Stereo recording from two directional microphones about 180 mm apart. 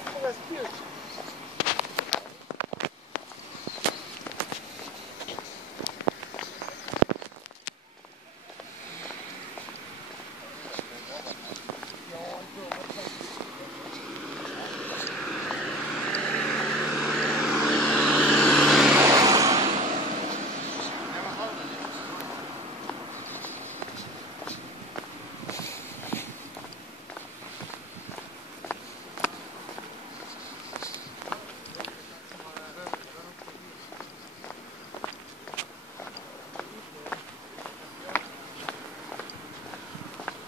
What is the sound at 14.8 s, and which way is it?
Vehicle, 10° left (ahead or behind).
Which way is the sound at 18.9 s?
20° right (ahead or behind).